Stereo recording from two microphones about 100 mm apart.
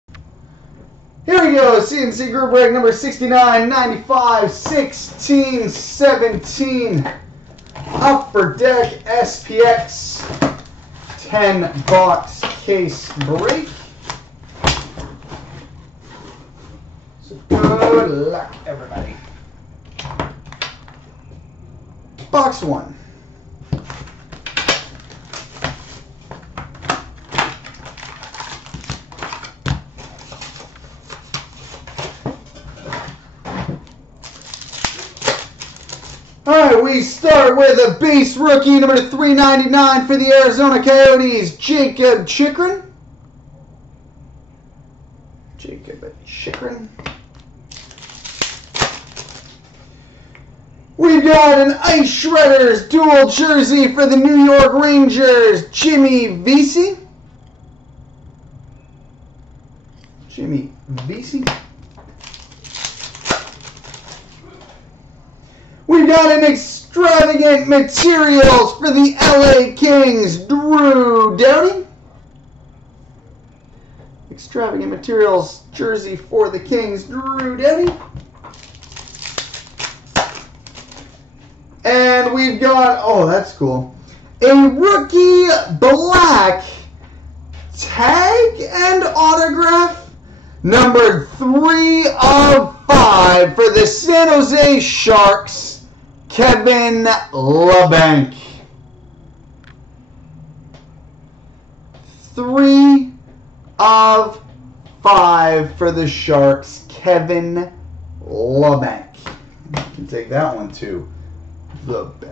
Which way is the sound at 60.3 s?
30° right (ahead or behind).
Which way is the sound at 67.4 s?
25° right (ahead or behind).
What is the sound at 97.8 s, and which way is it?
A man's voice, 50° right (ahead or behind).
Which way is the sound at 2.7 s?
35° right (ahead or behind).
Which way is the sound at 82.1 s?
30° right (ahead or behind).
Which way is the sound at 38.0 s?
35° right (ahead or behind).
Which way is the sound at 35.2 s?
20° right (ahead or behind).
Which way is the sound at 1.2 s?
60° right (ahead or behind).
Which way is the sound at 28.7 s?
40° left (ahead or behind).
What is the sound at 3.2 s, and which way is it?
Speech, 50° right (ahead or behind).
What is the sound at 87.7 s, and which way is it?
Speech, 35° right (ahead or behind).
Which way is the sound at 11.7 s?
15° right (ahead or behind).